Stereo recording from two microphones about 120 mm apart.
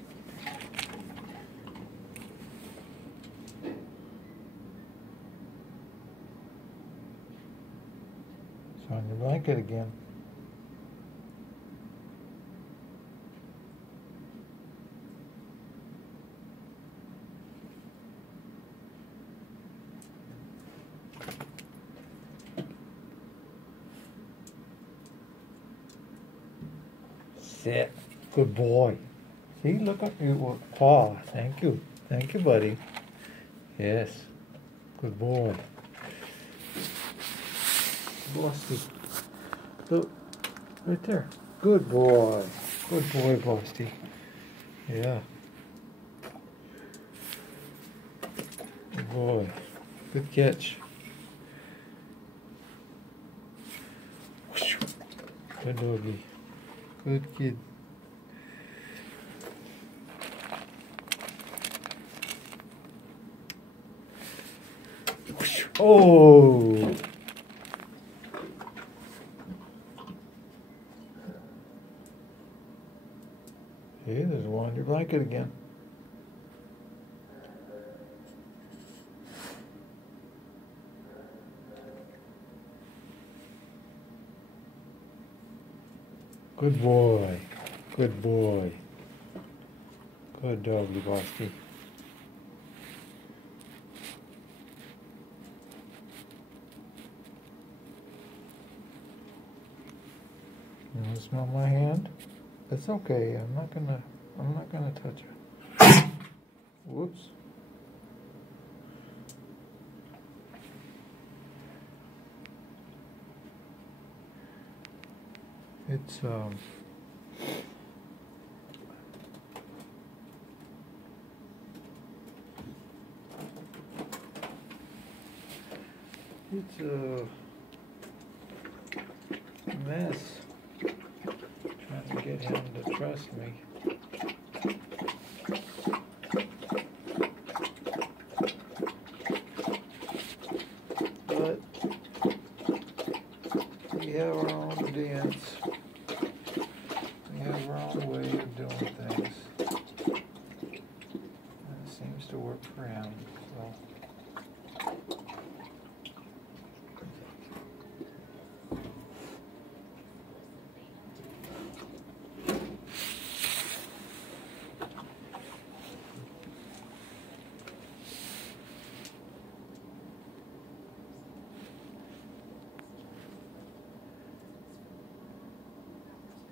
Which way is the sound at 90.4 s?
85° left.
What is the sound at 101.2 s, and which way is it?
A woman's voice, 40° left (ahead or behind).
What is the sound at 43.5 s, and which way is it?
Speech, 30° left (ahead or behind).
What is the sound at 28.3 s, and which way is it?
Speech, 90° left.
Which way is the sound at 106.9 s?
45° left (ahead or behind).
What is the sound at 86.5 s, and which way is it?
Speech, 60° left (ahead or behind).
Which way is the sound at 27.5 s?
70° left (ahead or behind).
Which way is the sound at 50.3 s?
90° left.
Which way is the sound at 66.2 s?
65° left (ahead or behind).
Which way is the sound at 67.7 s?
35° right (ahead or behind).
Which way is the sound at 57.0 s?
35° left (ahead or behind).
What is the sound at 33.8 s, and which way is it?
Speech, 90° left.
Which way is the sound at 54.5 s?
65° left (ahead or behind).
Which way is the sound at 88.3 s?
65° left (ahead or behind).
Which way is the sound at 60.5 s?
30° right (ahead or behind).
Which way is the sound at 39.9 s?
60° left (ahead or behind).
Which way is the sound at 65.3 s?
75° left (ahead or behind).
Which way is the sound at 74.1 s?
75° left (ahead or behind).